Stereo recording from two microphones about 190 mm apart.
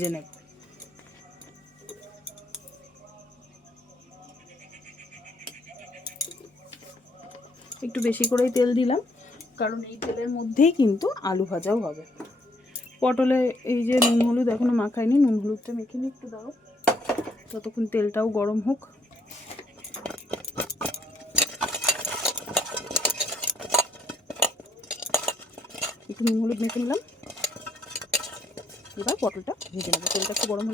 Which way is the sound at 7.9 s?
10° left (ahead or behind).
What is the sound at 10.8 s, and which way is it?
Speech, 20° left (ahead or behind).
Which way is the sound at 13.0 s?
5° left (ahead or behind).